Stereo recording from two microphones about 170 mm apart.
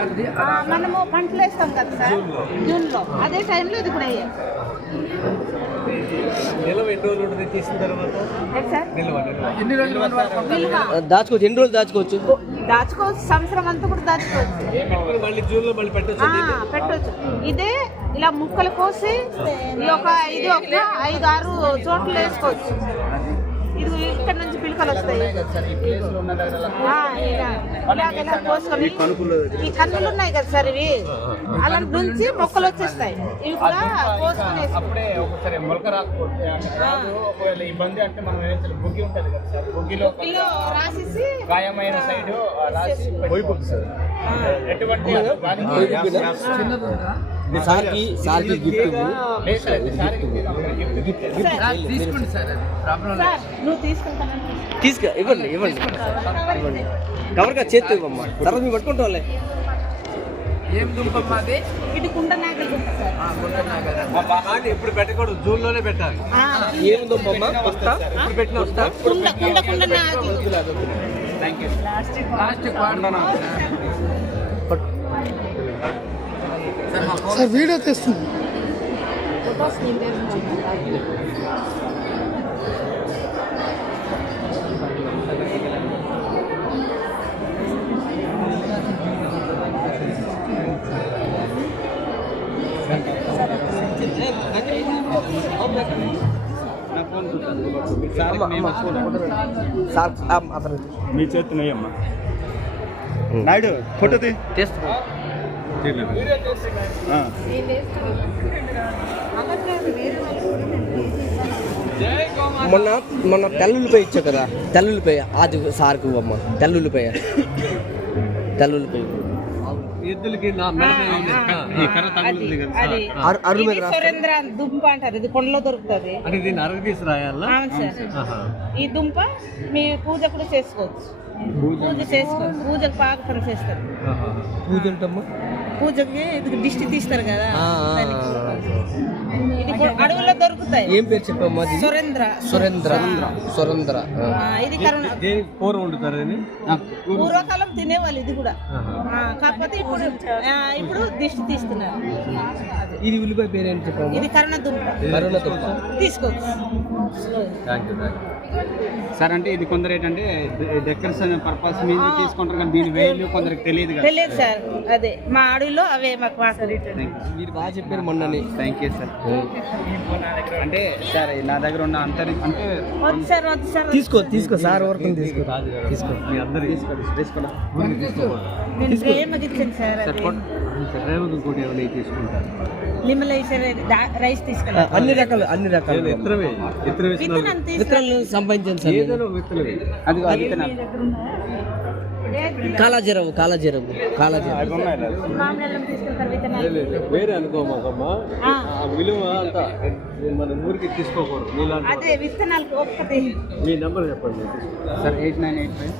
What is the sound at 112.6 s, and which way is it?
A man's voice, 50° left (ahead or behind).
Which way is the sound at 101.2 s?
40° left (ahead or behind).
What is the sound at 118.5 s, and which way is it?
A man's voice, 55° left (ahead or behind).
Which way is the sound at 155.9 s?
75° right (ahead or behind).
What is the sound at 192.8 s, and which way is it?
A man's voice, 60° right (ahead or behind).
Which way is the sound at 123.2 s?
25° right (ahead or behind).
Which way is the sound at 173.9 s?
50° right (ahead or behind).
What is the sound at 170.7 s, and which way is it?
Speech, 30° left (ahead or behind).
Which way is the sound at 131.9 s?
80° right.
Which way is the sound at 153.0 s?
25° right (ahead or behind).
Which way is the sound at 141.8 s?
75° right (ahead or behind).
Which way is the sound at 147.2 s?
90° right.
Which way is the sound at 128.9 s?
75° right (ahead or behind).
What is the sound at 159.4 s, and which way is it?
Speech, 60° left (ahead or behind).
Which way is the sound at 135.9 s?
90° right.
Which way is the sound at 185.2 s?
60° right (ahead or behind).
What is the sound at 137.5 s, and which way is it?
Music, 30° right (ahead or behind).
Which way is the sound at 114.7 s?
60° left (ahead or behind).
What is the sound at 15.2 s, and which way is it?
A man's voice, 45° left (ahead or behind).